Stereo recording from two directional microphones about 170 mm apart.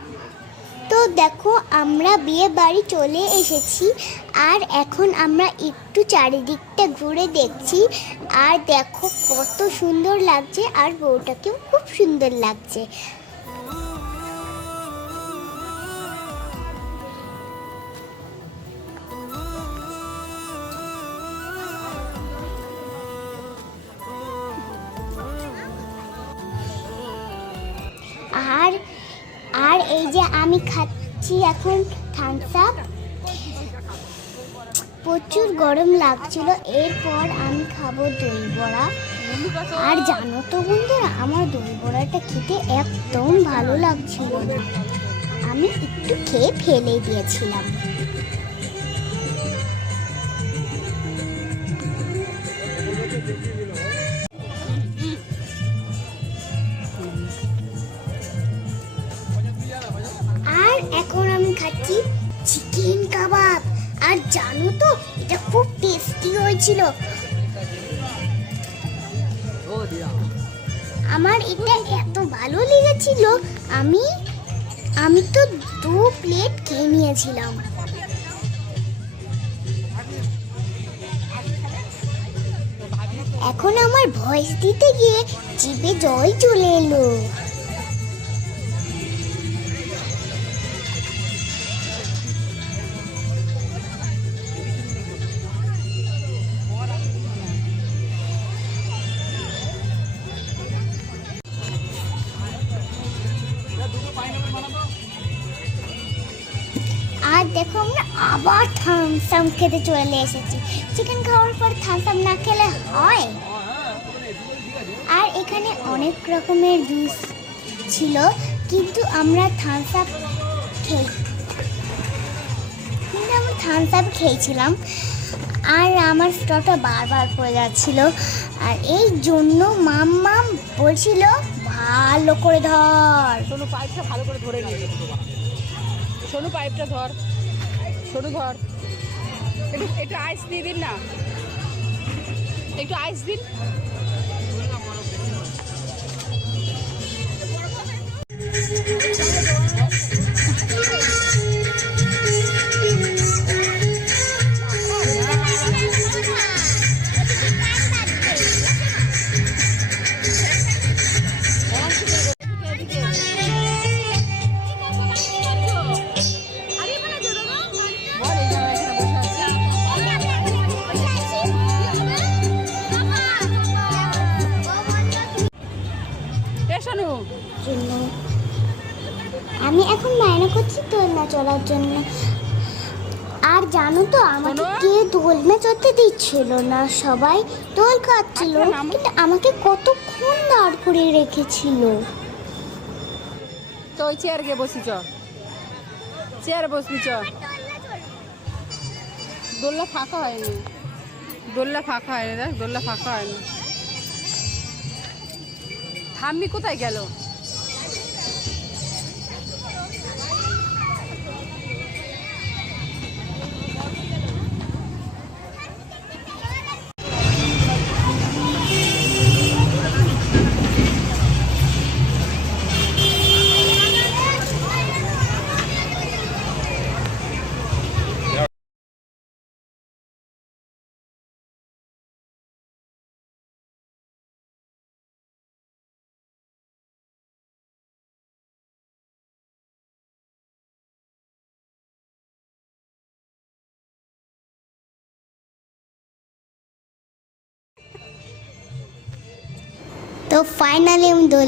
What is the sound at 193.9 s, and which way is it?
A woman's voice, 20° left (ahead or behind).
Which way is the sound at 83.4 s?
40° left (ahead or behind).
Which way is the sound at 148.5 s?
10° left (ahead or behind).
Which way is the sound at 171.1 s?
5° left (ahead or behind).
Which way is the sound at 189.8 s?
70° left (ahead or behind).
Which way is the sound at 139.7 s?
15° right (ahead or behind).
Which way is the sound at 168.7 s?
10° right (ahead or behind).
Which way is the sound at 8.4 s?
50° left (ahead or behind).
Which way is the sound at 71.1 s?
80° left.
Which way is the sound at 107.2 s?
45° left (ahead or behind).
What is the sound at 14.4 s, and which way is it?
Music, centre (ahead or behind).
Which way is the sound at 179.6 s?
45° left (ahead or behind).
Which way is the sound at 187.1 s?
60° left (ahead or behind).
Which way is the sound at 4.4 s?
55° left (ahead or behind).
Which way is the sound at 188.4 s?
5° left (ahead or behind).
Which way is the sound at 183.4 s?
70° left (ahead or behind).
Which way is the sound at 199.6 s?
25° left (ahead or behind).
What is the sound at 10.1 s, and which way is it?
A child's voice, 55° left (ahead or behind).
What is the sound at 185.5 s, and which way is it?
A child's voice, 70° left (ahead or behind).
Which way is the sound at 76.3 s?
85° left.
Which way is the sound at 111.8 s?
50° left (ahead or behind).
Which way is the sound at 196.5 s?
15° left (ahead or behind).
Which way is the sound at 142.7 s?
5° right (ahead or behind).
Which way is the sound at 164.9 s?
35° right (ahead or behind).